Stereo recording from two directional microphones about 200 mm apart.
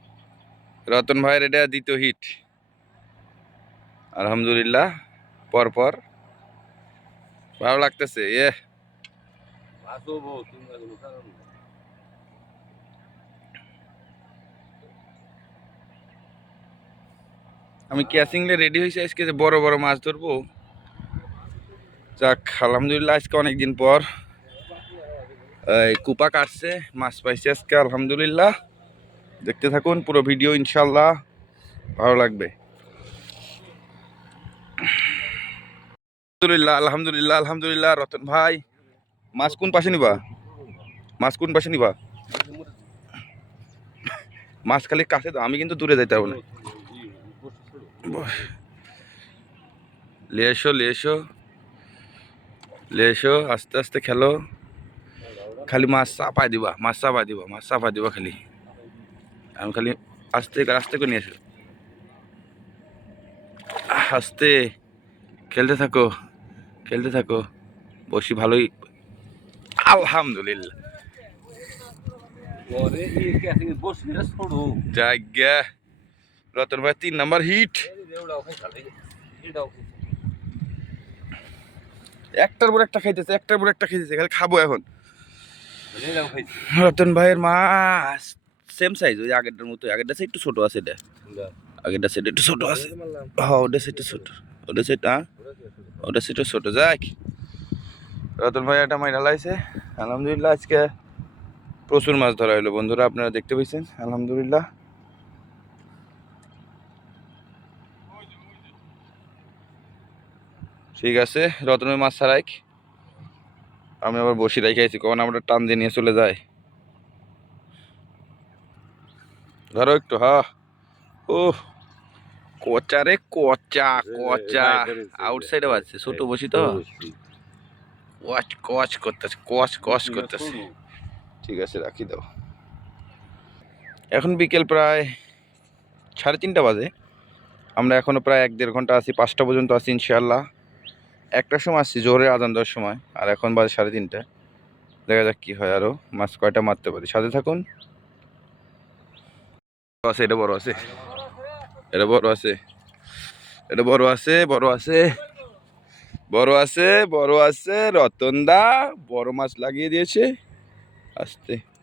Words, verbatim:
রতন ভাইয়ের এটা দ্বিতীয় হিট আলহামদুলিল্লাহ পরপর ভালো লাগতেছে এ আমি ক্যাচিংলে রেডি হয়েছি আজকে যে বড় বড় মাছ ধরবো যাক আলহামদুলিল্লাহ আজকে অনেকদিন পর কুপা কাটছে মাছ পাইছে আজকে আলহামদুলিল্লাহ দেখতে থাকুন পুরো ভিডিও ইনশাল্লাহ ভালো লাগবে আলহামদুলিল্লাহ আলহামদুলিল্লাহ আলহামদুলিল্লাহ রতন ভাই মাছ কোন পাশে নিবা মাছ কোন পাশে নিবা মাছ খালি কাছে দাও আমি কিন্তু দূরে যাইতে পারবো না লে এসো লে এসো লে এসো আস্তে আস্তে খেলো খালি মাছ চাপাই দিবা মাছ চাপাই দিবা মাছ চাপাই দিবা খালি আমি খালি আস্তে করে আস্তে করে নিয়ে এসো আস্তে খেলতে থাকো খেলতে থাকো বসি ভালোই আলহামদুলিল্লাহ জায়গা রতন ভাই তিন নাম্বার হিট একটার পর একটা খাইতেছে একটার পর একটা খাইতেছে খালি খাবো এখন রতন ভাইয়ের মাছ সেম সাইজ ওই আগেরটার মতো আগেরটা সাইড একটু ছোট আছে এটা আগেরটা সাইড একটু ছোট আছে হ্যাঁ ওটা সাইড ছোট ওটা সাইড হ্যাঁ ওটা সাইড ছোট যাক রতন ভাই একটা মাইরা লাইছে আলহামদুলিল্লাহ আজকে প্রচুর মাছ ধরা হলো বন্ধুরা আপনারা দেখতে পাইছেন আলহামদুলিল্লাহ ঠিক আছে রতন ভাই মাছ ছাড়াই আমি আবার বসি রেখে আছি কখন আমরা টান দিয়ে নিয়ে চলে যায় ধরো একটু হ্যাঁ ও কচা রে কচা কচা আউটসাইডে বাজছে ছোট বসি তো কচ কচ করতেছে কচ কচ করতেছে ঠিক আছে রাখি দাও এখন বিকেল প্রায় সাড়ে তিনটা বাজে আমরা এখনো প্রায় এক দেড় ঘন্টা আছি পাঁচটা পর্যন্ত আছি ইনশাআল্লাহ একটার সময় আসছি জোরে আজান দেওয়ার সময় আর এখন বাজে সাড়ে তিনটা দেখা যাক কী হয় আরও মাছ কয়টা মারতে পারি সাথে থাকুন আছে এটা বড় আছে এটা বড় আছে এটা বড় আছে বড় আছে বড় আছে বড় আছে রতনদা বড় মাছ লাগিয়ে দিয়েছে আস্তে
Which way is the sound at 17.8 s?
15° left (ahead or behind).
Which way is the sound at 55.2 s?
25° left (ahead or behind).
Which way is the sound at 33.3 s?
45° left (ahead or behind).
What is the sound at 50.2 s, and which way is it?
Speech, 10° left (ahead or behind).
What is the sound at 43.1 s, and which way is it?
Dog, 5° left (ahead or behind).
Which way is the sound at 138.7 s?
10° left (ahead or behind).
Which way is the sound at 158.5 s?
10° left (ahead or behind).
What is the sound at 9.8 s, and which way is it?
Speech, 20° left (ahead or behind).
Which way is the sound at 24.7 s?
50° right (ahead or behind).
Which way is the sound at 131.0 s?
15° left (ahead or behind).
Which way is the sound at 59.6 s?
10° left (ahead or behind).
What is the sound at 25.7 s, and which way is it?
Speech, 15° right (ahead or behind).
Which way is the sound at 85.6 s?
Centre (ahead or behind).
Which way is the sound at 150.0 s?
10° left (ahead or behind).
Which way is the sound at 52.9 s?
10° left (ahead or behind).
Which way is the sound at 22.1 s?
5° left (ahead or behind).